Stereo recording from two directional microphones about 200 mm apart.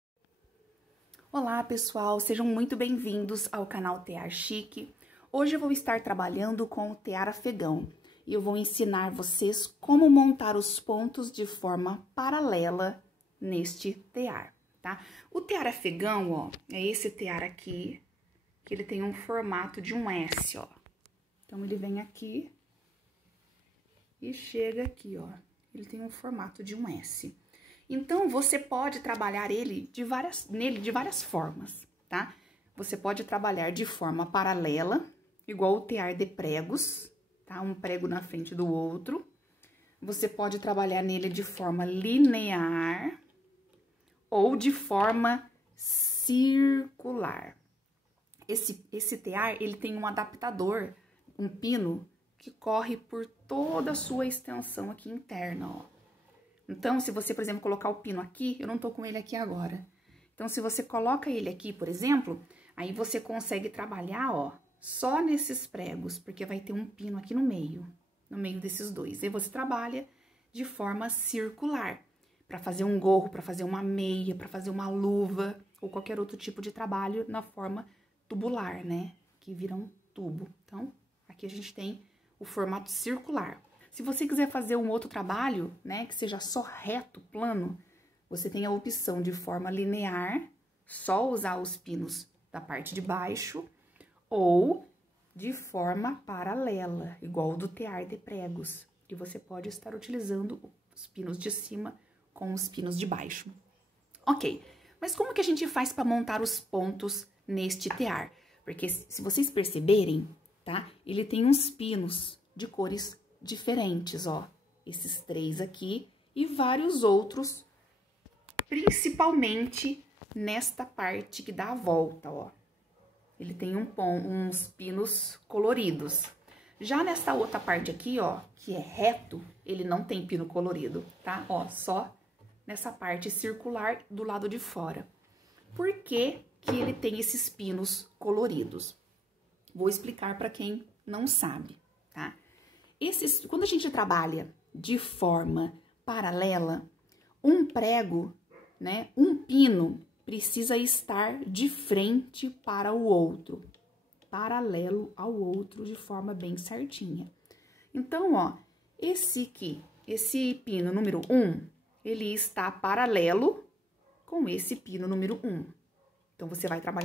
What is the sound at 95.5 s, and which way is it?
A woman's voice, 15° left (ahead or behind).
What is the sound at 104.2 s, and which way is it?
A woman's voice, centre (ahead or behind).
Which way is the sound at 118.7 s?
10° right (ahead or behind).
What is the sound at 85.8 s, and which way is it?
Speech, 20° left (ahead or behind).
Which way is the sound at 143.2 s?
30° left (ahead or behind).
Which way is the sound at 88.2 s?
20° left (ahead or behind).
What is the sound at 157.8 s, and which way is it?
A woman's voice, 10° left (ahead or behind).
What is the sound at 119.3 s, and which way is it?
Speech, 10° right (ahead or behind).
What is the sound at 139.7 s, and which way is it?
Speech, 30° right (ahead or behind).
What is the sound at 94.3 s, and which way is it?
A woman's voice, 5° right (ahead or behind).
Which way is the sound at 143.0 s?
25° left (ahead or behind).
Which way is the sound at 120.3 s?
Centre (ahead or behind).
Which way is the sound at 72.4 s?
Centre (ahead or behind).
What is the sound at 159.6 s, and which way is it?
A woman's voice, centre (ahead or behind).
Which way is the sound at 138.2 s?
15° right (ahead or behind).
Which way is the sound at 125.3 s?
5° right (ahead or behind).